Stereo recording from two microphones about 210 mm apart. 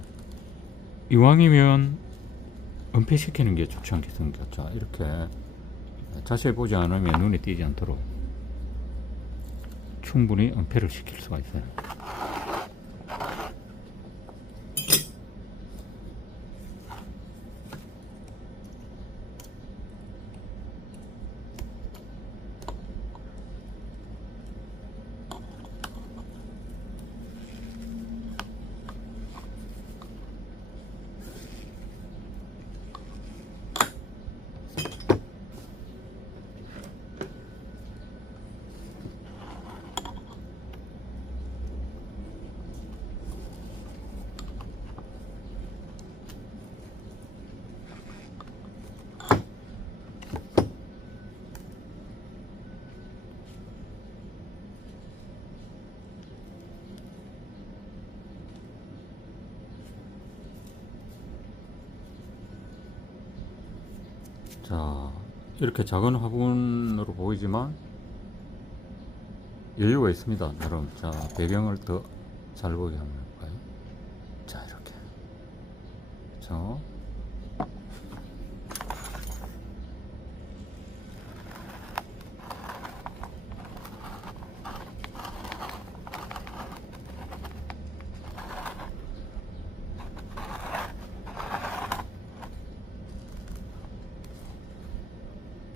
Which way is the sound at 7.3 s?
40° left (ahead or behind).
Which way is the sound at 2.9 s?
35° left (ahead or behind).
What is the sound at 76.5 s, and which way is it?
A man's voice, 20° left (ahead or behind).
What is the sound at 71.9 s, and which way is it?
A man's voice, 20° left (ahead or behind).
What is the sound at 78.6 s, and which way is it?
Keys jangling, centre (ahead or behind).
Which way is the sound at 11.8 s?
Centre (ahead or behind).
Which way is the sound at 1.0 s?
40° left (ahead or behind).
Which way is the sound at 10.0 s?
45° left (ahead or behind).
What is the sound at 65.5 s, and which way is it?
Speech, 25° left (ahead or behind).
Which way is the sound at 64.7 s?
20° left (ahead or behind).